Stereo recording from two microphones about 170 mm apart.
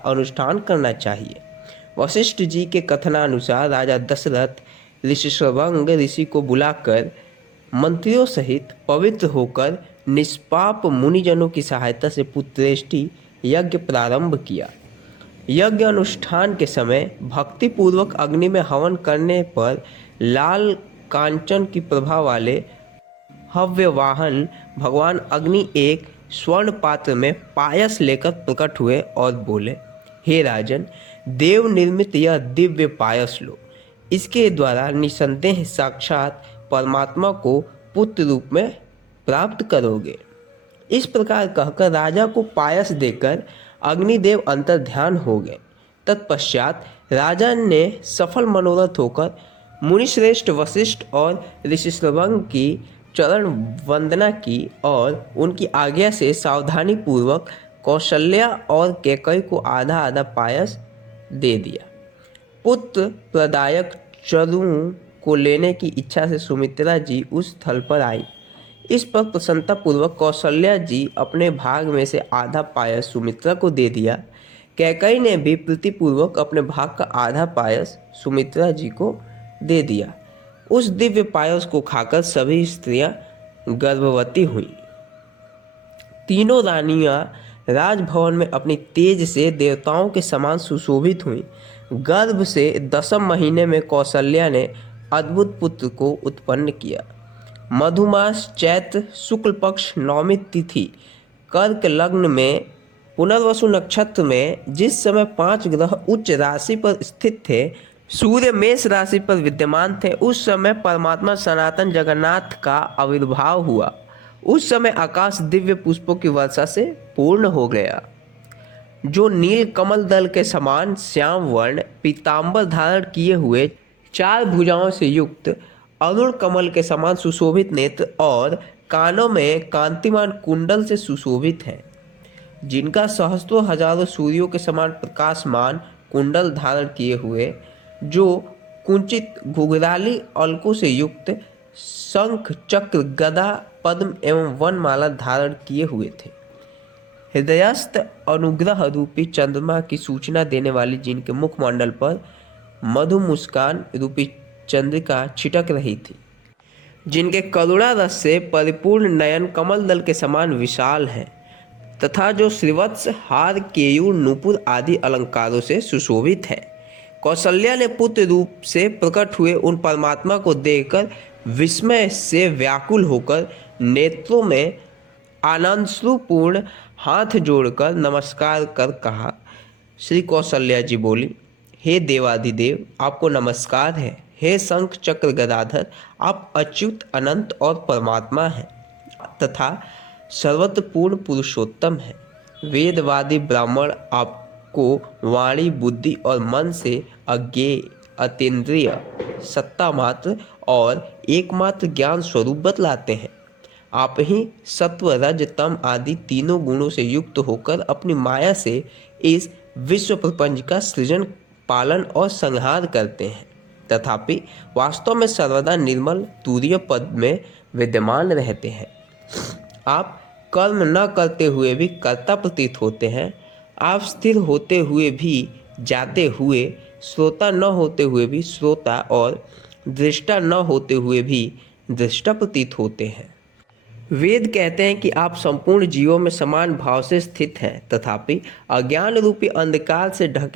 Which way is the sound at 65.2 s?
35° right (ahead or behind).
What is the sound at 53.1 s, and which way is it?
Speech, 35° right (ahead or behind).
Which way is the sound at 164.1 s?
35° right (ahead or behind).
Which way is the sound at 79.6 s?
35° right (ahead or behind).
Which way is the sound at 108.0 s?
65° right (ahead or behind).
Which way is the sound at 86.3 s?
30° right (ahead or behind).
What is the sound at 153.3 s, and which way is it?
Speech, 35° right (ahead or behind).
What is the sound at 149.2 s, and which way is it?
Speech, 40° right (ahead or behind).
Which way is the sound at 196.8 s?
35° right (ahead or behind).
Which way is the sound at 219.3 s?
20° right (ahead or behind).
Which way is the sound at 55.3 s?
35° right (ahead or behind).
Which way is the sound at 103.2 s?
45° right (ahead or behind).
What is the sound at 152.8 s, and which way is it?
Speech, 35° right (ahead or behind).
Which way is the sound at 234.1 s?
50° right (ahead or behind).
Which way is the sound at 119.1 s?
45° right (ahead or behind).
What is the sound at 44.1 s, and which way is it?
Speech, 30° right (ahead or behind).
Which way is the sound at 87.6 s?
35° right (ahead or behind).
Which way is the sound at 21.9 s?
40° right (ahead or behind).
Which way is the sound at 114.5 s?
55° right (ahead or behind).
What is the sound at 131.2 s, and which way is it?
Speech, 40° right (ahead or behind).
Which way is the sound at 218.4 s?
30° right (ahead or behind).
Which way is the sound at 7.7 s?
30° right (ahead or behind).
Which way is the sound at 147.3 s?
50° right (ahead or behind).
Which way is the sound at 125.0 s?
50° right (ahead or behind).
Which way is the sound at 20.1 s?
45° right (ahead or behind).